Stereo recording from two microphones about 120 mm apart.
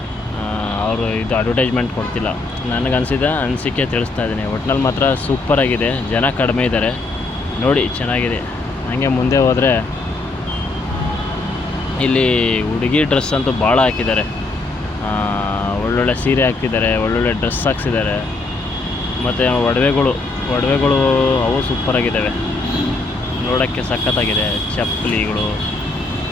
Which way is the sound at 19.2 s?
10° left (ahead or behind).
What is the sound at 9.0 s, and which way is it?
Speech, 25° left (ahead or behind).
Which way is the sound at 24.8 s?
10° left (ahead or behind).